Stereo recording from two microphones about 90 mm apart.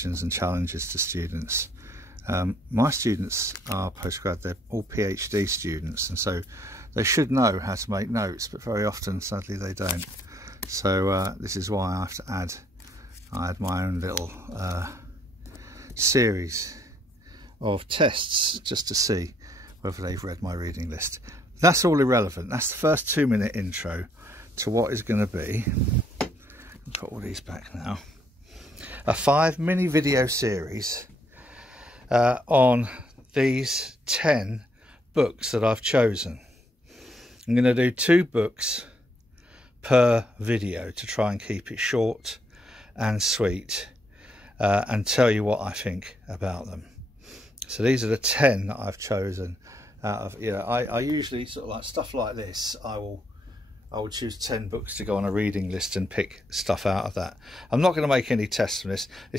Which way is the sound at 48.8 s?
35° right (ahead or behind).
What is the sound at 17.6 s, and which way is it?
Speech, 70° right (ahead or behind).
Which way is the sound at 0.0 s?
30° right (ahead or behind).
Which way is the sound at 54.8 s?
15° right (ahead or behind).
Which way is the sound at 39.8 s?
10° right (ahead or behind).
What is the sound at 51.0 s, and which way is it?
Speech, 55° right (ahead or behind).